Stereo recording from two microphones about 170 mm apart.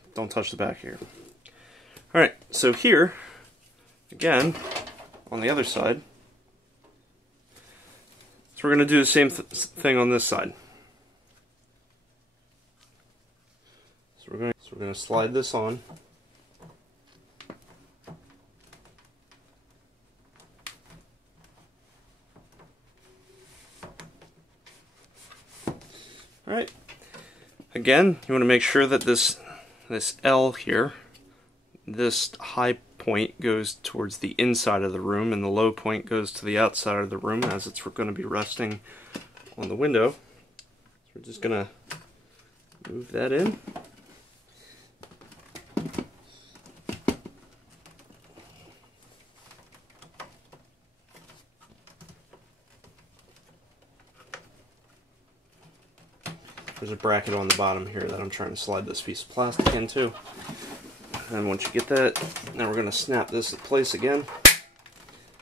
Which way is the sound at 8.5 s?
10° right (ahead or behind).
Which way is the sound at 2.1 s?
15° right (ahead or behind).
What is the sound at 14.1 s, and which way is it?
Speech, 25° right (ahead or behind).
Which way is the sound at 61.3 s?
15° right (ahead or behind).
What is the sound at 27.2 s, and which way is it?
Speech, 5° right (ahead or behind).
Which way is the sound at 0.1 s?
20° right (ahead or behind).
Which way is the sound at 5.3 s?
20° right (ahead or behind).